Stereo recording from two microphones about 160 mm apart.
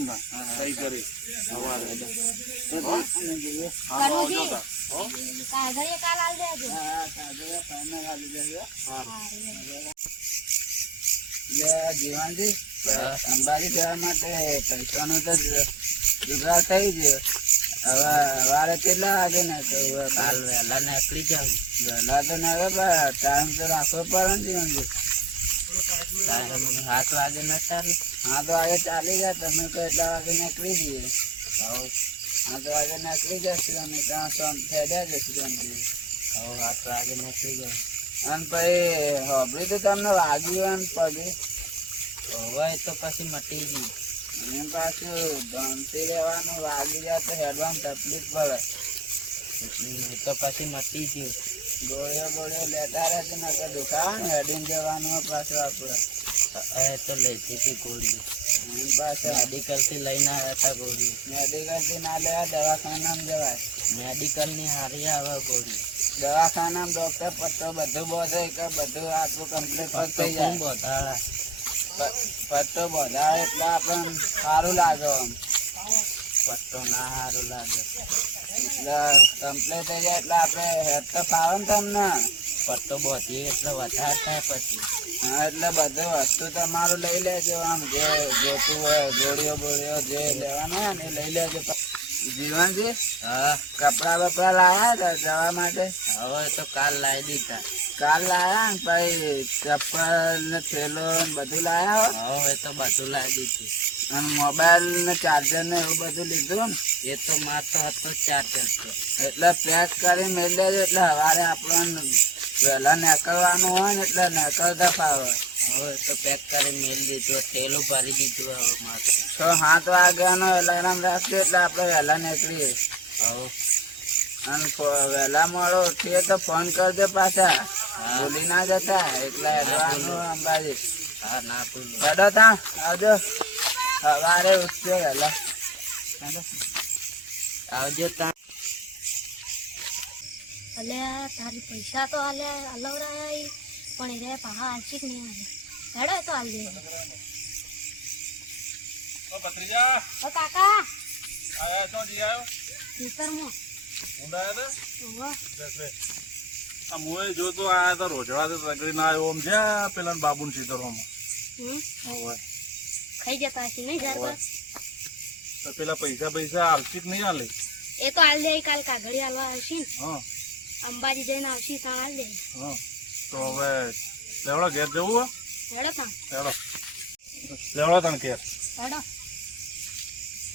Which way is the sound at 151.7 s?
35° left (ahead or behind).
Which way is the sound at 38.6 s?
25° left (ahead or behind).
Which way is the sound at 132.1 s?
15° left (ahead or behind).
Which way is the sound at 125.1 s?
20° left (ahead or behind).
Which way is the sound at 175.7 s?
35° left (ahead or behind).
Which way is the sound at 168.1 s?
50° left (ahead or behind).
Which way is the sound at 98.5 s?
25° left (ahead or behind).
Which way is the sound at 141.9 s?
30° left (ahead or behind).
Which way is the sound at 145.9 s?
30° left (ahead or behind).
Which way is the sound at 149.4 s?
45° left (ahead or behind).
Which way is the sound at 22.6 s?
5° left (ahead or behind).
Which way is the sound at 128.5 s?
15° left (ahead or behind).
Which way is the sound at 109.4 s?
25° left (ahead or behind).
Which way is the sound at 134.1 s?
20° left (ahead or behind).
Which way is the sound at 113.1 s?
10° left (ahead or behind).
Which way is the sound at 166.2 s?
20° left (ahead or behind).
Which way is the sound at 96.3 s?
35° left (ahead or behind).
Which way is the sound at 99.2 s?
15° left (ahead or behind).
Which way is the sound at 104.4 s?
20° left (ahead or behind).